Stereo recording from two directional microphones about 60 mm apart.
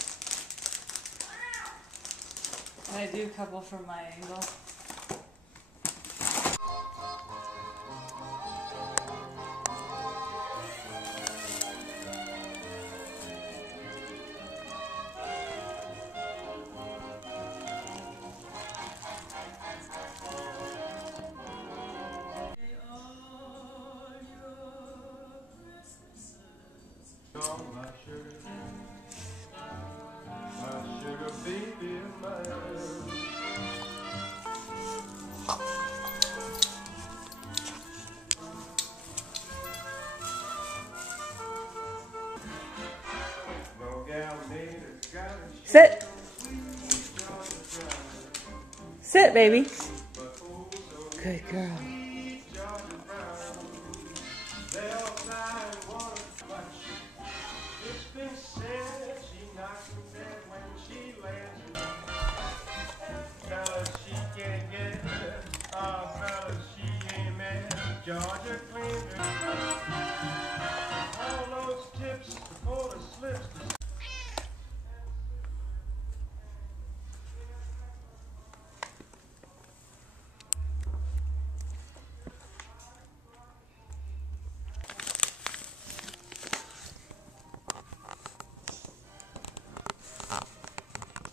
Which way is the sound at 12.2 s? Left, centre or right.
Right.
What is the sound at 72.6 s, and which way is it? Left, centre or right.
Clip-clop, centre.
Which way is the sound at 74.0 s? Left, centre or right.
Centre.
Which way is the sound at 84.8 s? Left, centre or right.
Centre.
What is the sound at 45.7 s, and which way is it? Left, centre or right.
Speech, right.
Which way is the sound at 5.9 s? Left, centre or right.
Left.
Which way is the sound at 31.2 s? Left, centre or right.
Centre.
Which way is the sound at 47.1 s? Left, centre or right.
Centre.